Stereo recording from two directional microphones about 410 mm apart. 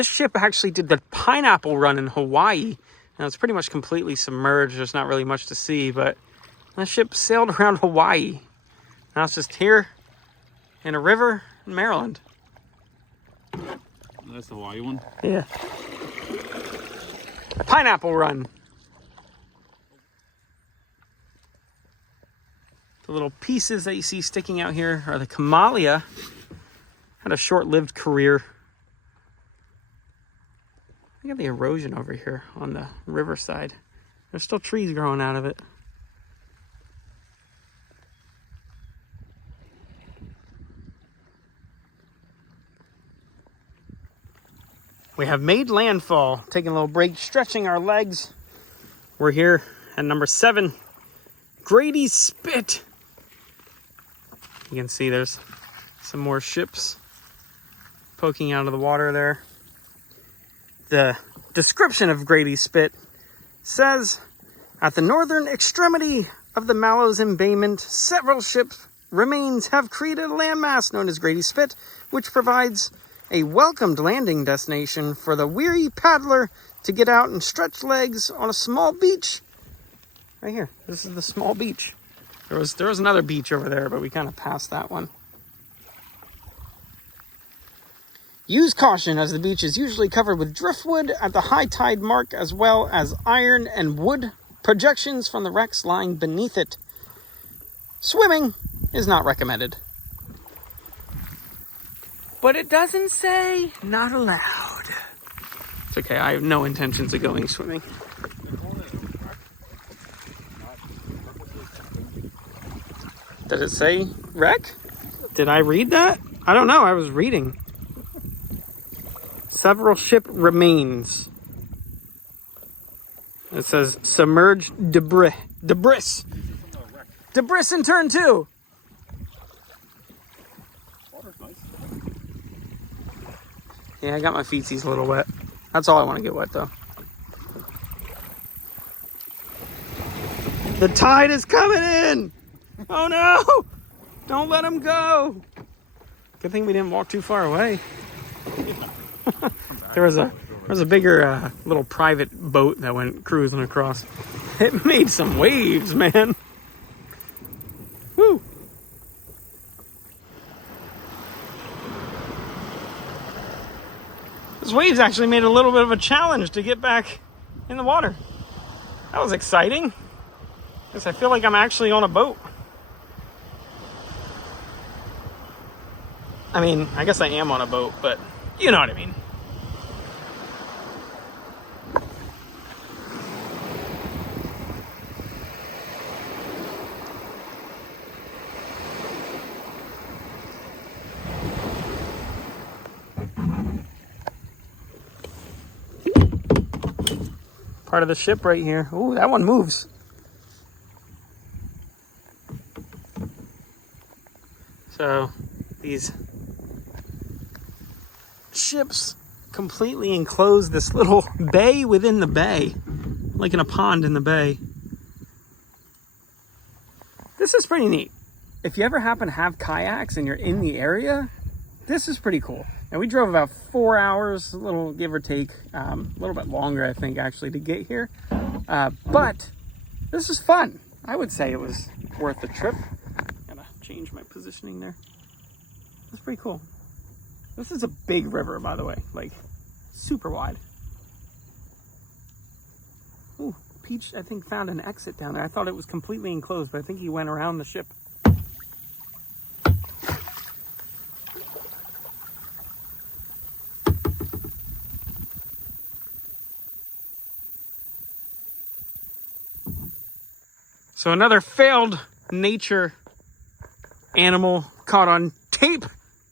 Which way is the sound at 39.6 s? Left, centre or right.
Right.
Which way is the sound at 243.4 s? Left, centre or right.
Centre.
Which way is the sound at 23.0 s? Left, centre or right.
Centre.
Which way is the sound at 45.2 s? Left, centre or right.
Centre.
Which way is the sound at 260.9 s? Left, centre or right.
Centre.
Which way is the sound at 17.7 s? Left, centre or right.
Centre.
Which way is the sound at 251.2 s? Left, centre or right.
Centre.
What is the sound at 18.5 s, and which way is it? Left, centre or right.
Rowboat, centre.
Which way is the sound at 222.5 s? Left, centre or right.
Left.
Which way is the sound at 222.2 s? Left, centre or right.
Centre.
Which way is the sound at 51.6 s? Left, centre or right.
Centre.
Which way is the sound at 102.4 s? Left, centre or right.
Centre.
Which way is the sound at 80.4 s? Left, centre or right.
Centre.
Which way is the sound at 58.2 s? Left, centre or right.
Centre.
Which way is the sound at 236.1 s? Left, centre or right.
Centre.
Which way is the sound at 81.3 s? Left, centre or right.
Centre.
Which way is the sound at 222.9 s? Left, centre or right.
Centre.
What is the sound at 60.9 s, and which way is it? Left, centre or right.
Speech, centre.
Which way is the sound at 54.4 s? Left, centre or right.
Centre.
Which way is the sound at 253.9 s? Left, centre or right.
Centre.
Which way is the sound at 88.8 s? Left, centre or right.
Centre.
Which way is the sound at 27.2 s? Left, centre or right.
Centre.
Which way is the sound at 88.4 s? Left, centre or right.
Centre.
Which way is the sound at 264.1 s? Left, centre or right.
Centre.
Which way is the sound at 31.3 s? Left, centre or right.
Centre.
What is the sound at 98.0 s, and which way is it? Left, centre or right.
Speech, centre.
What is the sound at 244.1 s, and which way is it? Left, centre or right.
Speech, centre.